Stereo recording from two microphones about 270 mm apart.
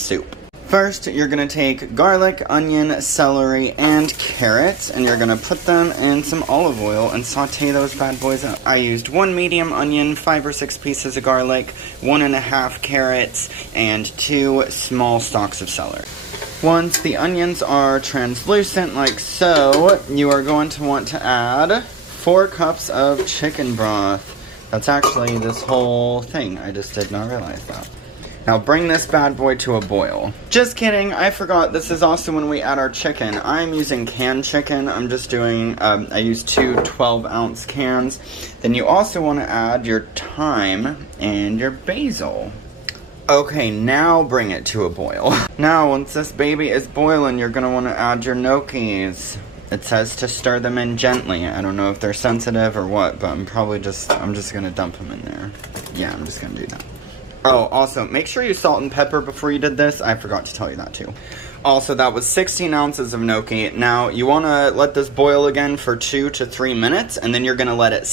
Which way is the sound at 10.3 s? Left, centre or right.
Centre.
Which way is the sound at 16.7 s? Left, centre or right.
Centre.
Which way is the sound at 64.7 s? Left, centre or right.
Centre.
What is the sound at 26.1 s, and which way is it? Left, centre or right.
Speech, centre.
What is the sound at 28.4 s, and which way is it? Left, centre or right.
A woman's voice, centre.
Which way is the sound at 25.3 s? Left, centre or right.
Left.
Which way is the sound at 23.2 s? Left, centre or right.
Centre.